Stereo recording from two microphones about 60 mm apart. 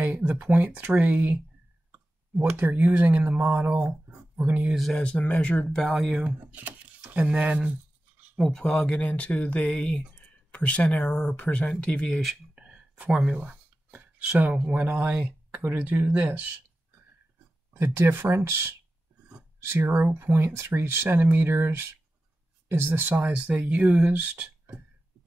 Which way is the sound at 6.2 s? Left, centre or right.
Right.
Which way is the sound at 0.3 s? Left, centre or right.
Right.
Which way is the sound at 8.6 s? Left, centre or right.
Centre.